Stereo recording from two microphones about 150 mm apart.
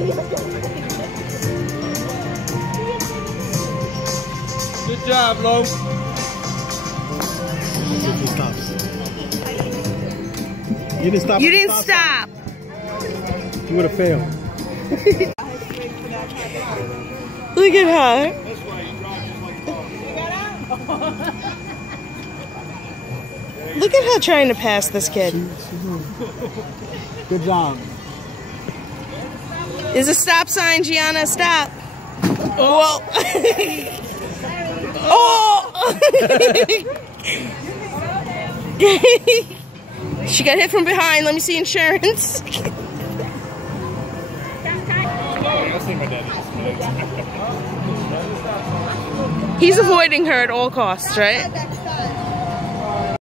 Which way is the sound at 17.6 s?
5° right (ahead or behind).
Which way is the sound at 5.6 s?
25° right (ahead or behind).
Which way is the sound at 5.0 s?
65° left (ahead or behind).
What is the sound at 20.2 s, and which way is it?
Vehicle, 35° left (ahead or behind).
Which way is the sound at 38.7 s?
5° right (ahead or behind).